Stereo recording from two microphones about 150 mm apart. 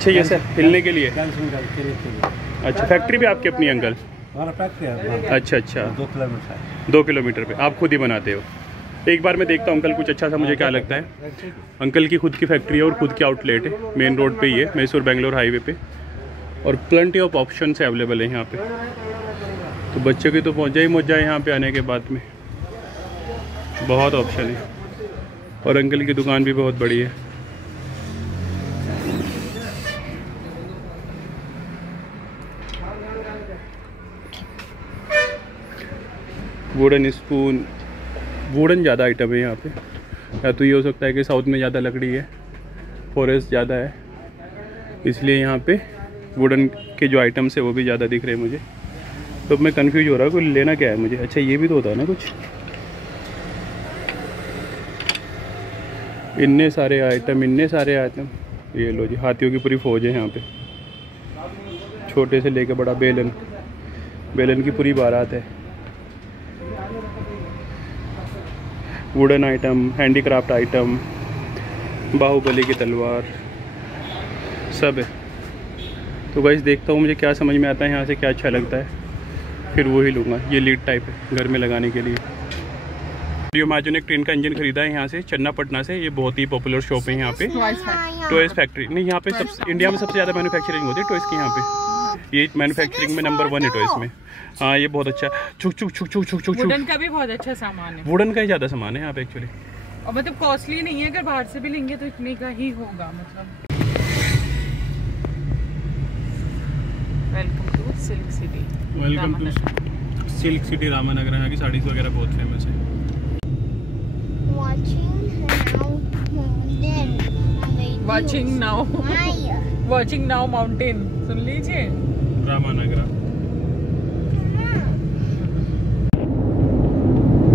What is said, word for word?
चाहिए सर हिलने के लिए? अच्छा, फैक्ट्री भी आपकी अपनी अंकल? हमारा फैक्ट्री है। अच्छा अच्छा, दो किलोमीटर है। दो किलोमीटर पे आप खुद ही बनाते हो? एक बार मैं देखता हूँ अंकल कुछ अच्छा सा मुझे क्या लगता है। अंकल की खुद की फैक्ट्री है और खुद की आउटलेट है, मेन रोड पे ही है, मैसूर बेंगलोर हाईवे पे, और प्लेंटी ऑफ ऑप्शन से अवेलेबल है यहाँ पे। तो बच्चों की तो पहुँचा ही मौजा है यहाँ पे आने के बाद में, बहुत ऑप्शन है। और अंकल की दुकान भी बहुत बड़ी है। वुडन स्पून, वुडन ज़्यादा आइटम है यहाँ पे। या तो ये हो सकता है कि साउथ में ज़्यादा लकड़ी है, फॉरेस्ट ज़्यादा है, इसलिए यहाँ पे वुडन के जो आइटम्स है वो भी ज़्यादा दिख रहे हैं मुझे। तो मैं कंफ्यूज हो रहा हूँ कोई लेना क्या है मुझे। अच्छा, ये भी तो होता है ना कुछ, इतने सारे आइटम, इतने सारे आइटम। ये लो जी, हाथियों की पूरी फौज है यहाँ पे, छोटे से लेके बड़ा। बेलन, बेलन की पूरी बारात है। Wooden item, handicraft item, Baahubali की तलवार, सब है। तो गाइस देखता हूँ मुझे क्या समझ में आता है यहाँ से, क्या अच्छा लगता है, फिर वो ही लूँगा। ये लीड टाइप है घर में लगाने के लिए। वीडियो मार्जिन एक ट्रेन का इंजन खरीदा है यहाँ से, चन्नापटना से। ये बहुत ही पॉपुलर शॉप है यहाँ पे, टॉयज फैक्ट्री। नहीं, यहाँ पे सब इंडिया में सबसे ज़्यादा मैन्युफैक्चरिंग होती है टॉयज़ की यहाँ पे। ये मैन्युफैक्चरिंग में नंबर वन है टॉयज़ में। हाँ, ये बहुत अच्छा। छुक छुक छुक छुक छुक छुक वुडन का भी बहुत अच्छा सामान है। वुडन का ही ज़्यादा सामान है यहाँ पे एक्चुअली, और मतलब कॉस्टली नहीं है। अगर बाहर से भी लेंगे तो इतने का ही होगा। मतलब welcome to silk city, welcome to silk city Ramnagar. यहाँ की साड़ीज वगैरह बहुत फेमस है। Watching now watching now mountain, सुन लीजिए, रामनगर।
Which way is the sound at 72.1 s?
20° right (ahead or behind).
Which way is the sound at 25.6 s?
10° right (ahead or behind).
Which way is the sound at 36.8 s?
10° right (ahead or behind).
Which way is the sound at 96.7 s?
60° left (ahead or behind).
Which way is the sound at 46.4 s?
Centre (ahead or behind).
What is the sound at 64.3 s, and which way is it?
Speech, 15° right (ahead or behind).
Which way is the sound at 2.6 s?
5° right (ahead or behind).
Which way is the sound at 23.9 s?
5° right (ahead or behind).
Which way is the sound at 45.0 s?
10° right (ahead or behind).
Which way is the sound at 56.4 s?
10° right (ahead or behind).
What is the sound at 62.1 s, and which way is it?
Speech, 15° right (ahead or behind).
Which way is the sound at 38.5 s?
15° right (ahead or behind).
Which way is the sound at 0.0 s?
Centre (ahead or behind).